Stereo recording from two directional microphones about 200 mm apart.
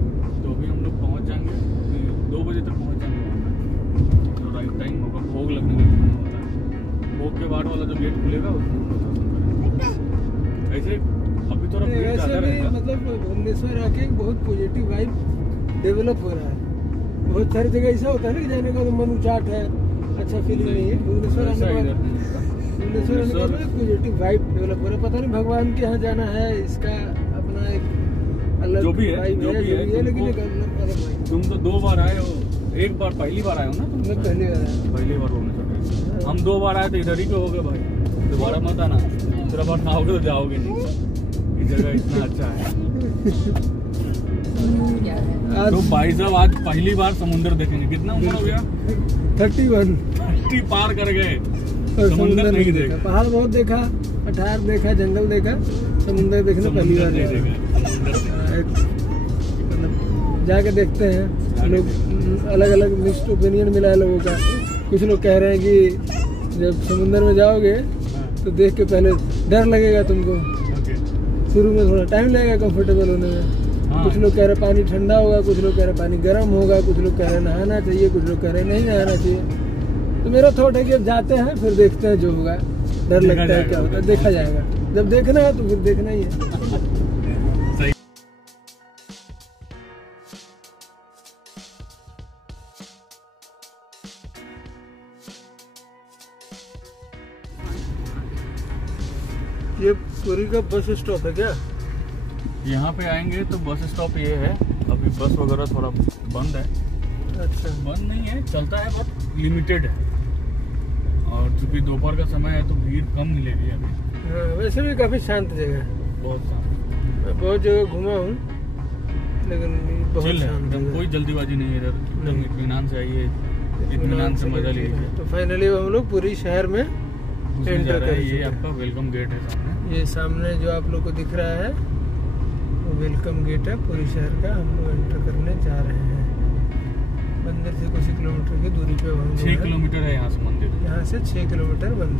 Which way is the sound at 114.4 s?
10° left (ahead or behind).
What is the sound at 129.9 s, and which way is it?
Speech, 5° left (ahead or behind).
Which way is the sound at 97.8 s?
Centre (ahead or behind).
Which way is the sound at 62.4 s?
5° right (ahead or behind).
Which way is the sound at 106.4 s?
Centre (ahead or behind).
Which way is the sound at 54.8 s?
20° right (ahead or behind).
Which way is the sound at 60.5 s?
Centre (ahead or behind).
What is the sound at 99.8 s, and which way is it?
Speech, centre (ahead or behind).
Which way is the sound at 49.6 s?
20° right (ahead or behind).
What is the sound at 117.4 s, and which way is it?
Speech, 5° left (ahead or behind).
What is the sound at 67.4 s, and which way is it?
Speech, 5° right (ahead or behind).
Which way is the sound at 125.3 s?
Centre (ahead or behind).